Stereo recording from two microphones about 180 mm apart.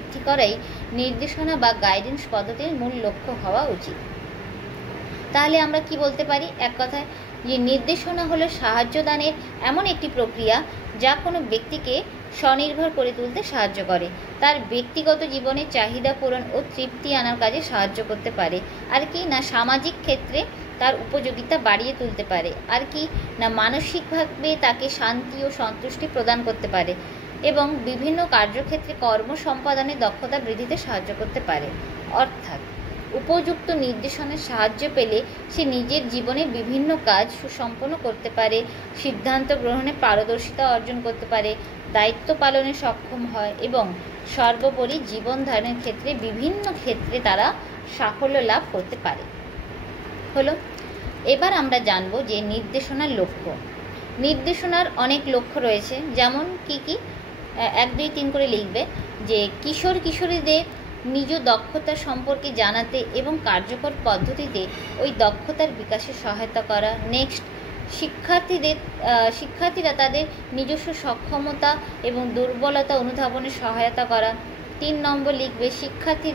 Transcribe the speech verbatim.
করাই নির্দেশনা বা গাইডেন্স পদ্ধতির মূল লক্ষ্য হওয়া উচিত। তাহলে আমরা কি বলতে পারি? এক কথায় যে নির্দেশনা হলো সাহায্য দানের এমন একটি প্রক্রিয়া যা কোনো ব্যক্তিকে স্বনির্ভর করে তুলতে সাহায্য করে, তার ব্যক্তিগত জীবনের চাহিদা পূরণ ও তৃপ্তি আনার কাজে সাহায্য করতে পারে, আর কি না সামাজিক ক্ষেত্রে তার উপযোগিতা বাড়িয়ে তুলতে পারে, আর কি না মানসিকভাবে তাকে শান্তি ও সন্তুষ্টি প্রদান করতে পারে এবং বিভিন্ন কার্যক্ষেত্রে কর্ম সম্পাদনের দক্ষতা বৃদ্ধিতে সাহায্য করতে পারে। অর্থাৎ উপযুক্ত নির্দেশনের সাহায্য পেলে সে নিজের জীবনে বিভিন্ন কাজ সুসম্পন্ন করতে পারে, সিদ্ধান্ত গ্রহণে পারদর্শিতা অর্জন করতে পারে, দায়িত্ব পালনে সক্ষম হয় এবং সর্বোপরি জীবন ধারণের ক্ষেত্রে বিভিন্ন ক্ষেত্রে তারা সাফল্য লাভ করতে পারে। হলো এবার আমরা জানব যে নির্দেশনার লক্ষ্য। নির্দেশনার অনেক লক্ষ্য রয়েছে, যেমন কি কি এক দুই তিন করে লিখবে যে কিশোর কিশোরীদের নিজ দক্ষতা সম্পর্কে জানাতে এবং কার্যকর পদ্ধতিতে ওই দক্ষতার বিকাশে সহায়তা করা। নেক্সট, শিক্ষার্থীদের শিক্ষার্থীরা তাদের নিজস্ব সক্ষমতা এবং দুর্বলতা অনুধাবনে সহায়তা করা। তিন নম্বর লিখবে শিক্ষার্থী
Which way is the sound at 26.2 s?
20° left (ahead or behind).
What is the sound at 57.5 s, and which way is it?
A woman's voice, 25° left (ahead or behind).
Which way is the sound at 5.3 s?
25° left (ahead or behind).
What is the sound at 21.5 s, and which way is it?
A woman's voice, 20° left (ahead or behind).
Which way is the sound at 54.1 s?
20° left (ahead or behind).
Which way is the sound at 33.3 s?
25° left (ahead or behind).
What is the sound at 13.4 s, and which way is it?
A woman's voice, 25° left (ahead or behind).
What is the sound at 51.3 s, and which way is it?
A woman's voice, 25° left (ahead or behind).